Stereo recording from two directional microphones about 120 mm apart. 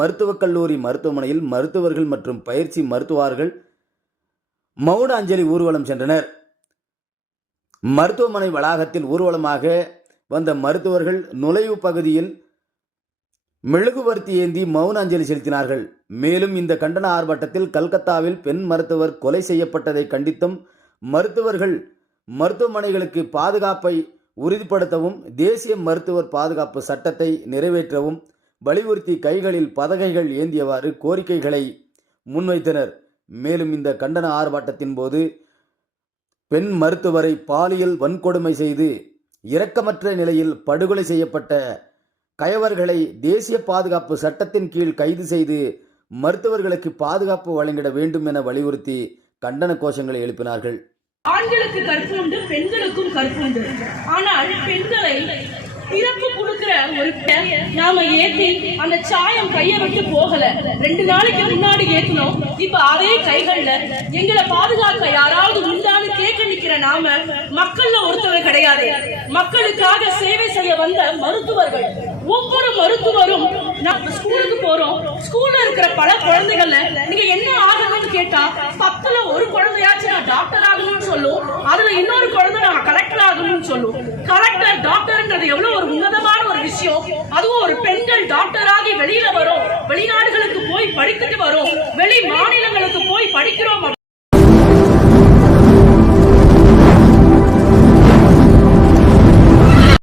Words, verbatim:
மருத்துவக் கல்லூரி மருத்துவமனையில் மருத்துவர்கள் மற்றும் பயிற்சி மருத்துவர்கள் மௌன அஞ்சலி ஊர்வலம் சென்றனர். மருத்துவமனை வளாகத்தில் ஊர்வலமாக வந்த மருத்துவர்கள் நுழைவு பகுதியில் மெழுகுவர்த்தி ஏந்தி மௌன அஞ்சலி செலுத்தினார்கள். மேலும் இந்த கண்டன ஆர்ப்பாட்டத்தில் கல்கத்தாவில் பெண் மருத்துவர் கொலை செய்யப்பட்டதை கண்டித்தும் மருத்துவர்கள் மருத்துவமனைகளுக்கு பாதுகாப்பை உறுதிப்படுத்தவும் தேசிய மருத்துவர் பாதுகாப்பு சட்டத்தை நிறைவேற்றவும் வலியுறுத்தி கைகளில் பதகைகள் ஏந்தியவாறு கோரிக்கைகளை முன்வைத்தனர். மேலும் இந்த கண்டன ஆர்ப்பாட்டத்தின் போது பெண் மருத்துவரை பாலியல் வன்கொடுமை செய்து இரக்கமற்ற நிலையில் படுகொலை செய்யப்பட்ட கயவர்களை தேசிய பாதுகாப்பு சட்டத்தின் கீழ் கைது செய்து மருத்துவர்களுக்கு பாதுகாப்பு வழங்கிட வேண்டும் என வலியுறுத்தி கண்டன கோஷங்களை எழுப்பினார்கள். ஆண்களுக்கு கற்பு உண்டு, பெண்களுக்கும் கற்பு உண்டு. ஆனால் பெண்களை பிறப்பு கொடுக்கிற ஒரு நாம ஏத்தி அந்த சாயம் கைய விட்டு போகல. ரெண்டு நாளைக்கு முன்னாடி ஏத்தணும். இப்ப அதே கைகள்ல எங்களை பாதுகாக்க யாராவது உண்டான்னு கேட்க நிக்கிற நாம மக்கள்ல ஒருத்தவங்க கிடையாது. மக்களுக்காக சேவை செய்ய வந்த மருத்துவர்கள். ஒவ்வொரு மருத்துவரும் நம்ம ஸ்கூலுக்கு போறோம். ஸ்கூல்ல இருக்கிற பல குழந்தைகள்ல நீங்க என்ன ஆகணும்னு கேட்டா பத்துல ஒரு குழந்தையாச்சும் நான் டாக்டர் ஆகணும்னு சொல்லும். அதுல இன்னொரு குழந்தை நான் கலெக்டர் ஆகணும்னு சொல்லும். கலெக்டர் டாக்டர்ன்றது எவ்வளவு ஒரு உன்னதமான ஒரு விஷயம். அதுவும் ஒரு பெண்கள் டாக்டர் ஆகி வெளியில வரும், வெளிநாடுகளுக்கு போய் படித்துட்டு வரும், வெளி மாநிலங்களுக்கு போய் படிக்கிறோம்.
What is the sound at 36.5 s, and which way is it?
Speech, 20° right (ahead or behind).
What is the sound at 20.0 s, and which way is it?
Speech, 25° right (ahead or behind).